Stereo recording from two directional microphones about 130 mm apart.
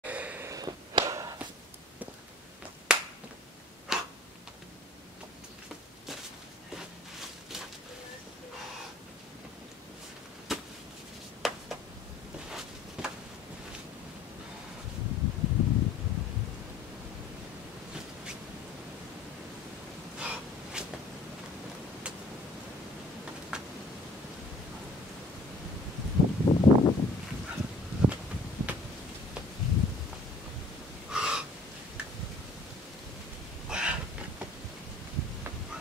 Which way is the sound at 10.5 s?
5° right (ahead or behind).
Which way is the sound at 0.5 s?
30° right (ahead or behind).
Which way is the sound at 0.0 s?
10° right (ahead or behind).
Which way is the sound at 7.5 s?
5° right (ahead or behind).